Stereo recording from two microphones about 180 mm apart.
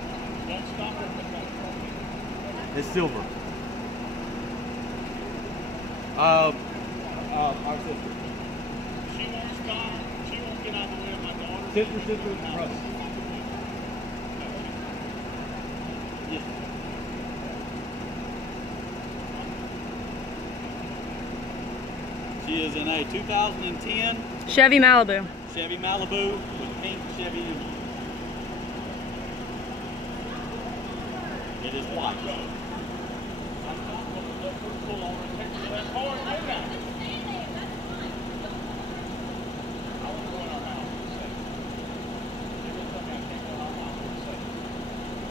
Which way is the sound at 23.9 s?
20° left (ahead or behind).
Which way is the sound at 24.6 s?
Centre (ahead or behind).